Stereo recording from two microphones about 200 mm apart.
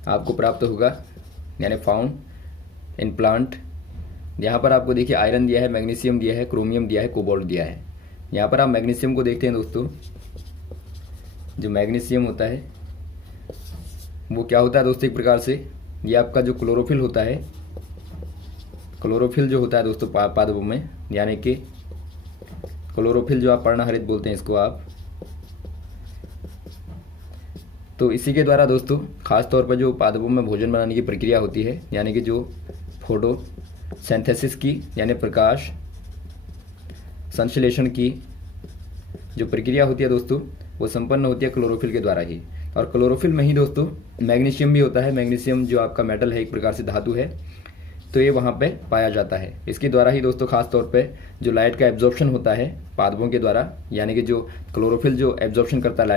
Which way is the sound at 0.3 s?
50° left (ahead or behind).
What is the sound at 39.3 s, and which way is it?
Speech, 50° left (ahead or behind).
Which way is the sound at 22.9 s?
55° left (ahead or behind).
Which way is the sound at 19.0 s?
50° left (ahead or behind).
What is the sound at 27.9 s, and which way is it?
Speech, 50° left (ahead or behind).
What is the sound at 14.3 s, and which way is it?
Speech, 45° left (ahead or behind).